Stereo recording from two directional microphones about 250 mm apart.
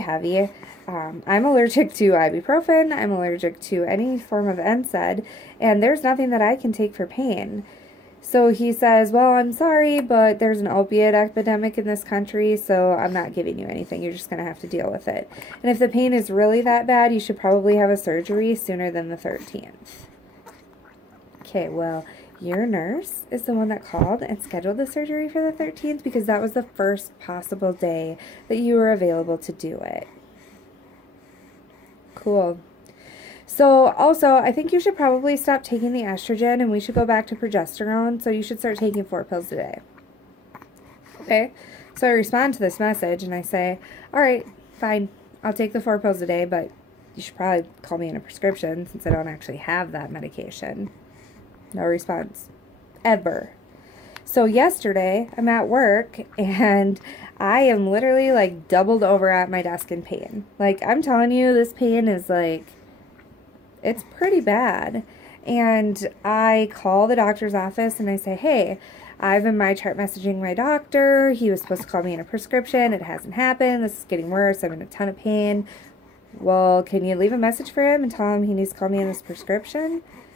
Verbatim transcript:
heavy. Um, I'm allergic to ibuprofen. I'm allergic to any form of N SAID, and there's nothing that I can take for pain. So he says, well, I'm sorry, but there's an opiate epidemic in this country, so I'm not giving you anything. You're just going to have to deal with it. And if the pain is really that bad, you should probably have a surgery sooner than the thirteenth. Okay, well, your nurse is the one that called and scheduled the surgery for the thirteenth because that was the first possible day that you were available to do it. Cool. So also, I think you should probably stop taking the estrogen and we should go back to progesterone. So you should start taking four pills a day. Okay. So I respond to this message and I say, all right, fine. I'll take the four pills a day, but you should probably call me in a prescription since I don't actually have that medication. No response. Ever. So yesterday, I'm at work, and I am literally, like, doubled over at my desk in pain. Like, I'm telling you, this pain is, like, it's pretty bad. And I call the doctor's office, and I say, hey, I've been my chart messaging my doctor. He was supposed to call me in a prescription. It hasn't happened. This is getting worse. I'm in a ton of pain. Well, can you leave a message for him and tell him he needs to call me in this prescription?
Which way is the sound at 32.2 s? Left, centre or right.
Centre.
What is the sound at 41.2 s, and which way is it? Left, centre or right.
A woman's voice, centre.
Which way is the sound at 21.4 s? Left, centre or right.
Centre.